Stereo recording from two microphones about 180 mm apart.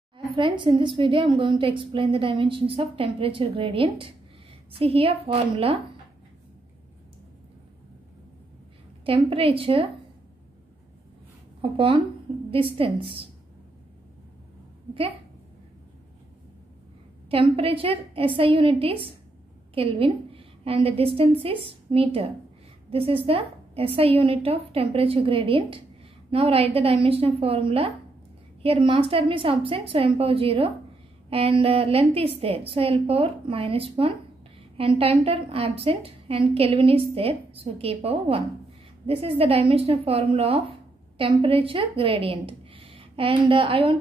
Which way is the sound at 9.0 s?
30° right (ahead or behind).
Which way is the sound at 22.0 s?
35° right (ahead or behind).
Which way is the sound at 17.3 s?
30° right (ahead or behind).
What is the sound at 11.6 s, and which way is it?
A woman's voice, 30° right (ahead or behind).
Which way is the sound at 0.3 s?
25° right (ahead or behind).